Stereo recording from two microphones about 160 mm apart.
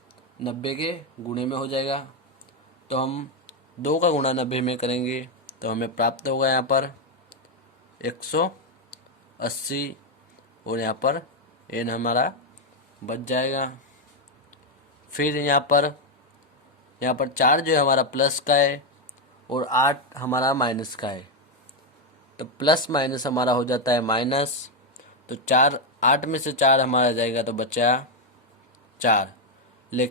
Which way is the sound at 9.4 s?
65° left (ahead or behind).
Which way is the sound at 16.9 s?
60° left (ahead or behind).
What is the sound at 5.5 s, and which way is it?
Speech, 65° left (ahead or behind).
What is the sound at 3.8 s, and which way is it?
Speech, 55° left (ahead or behind).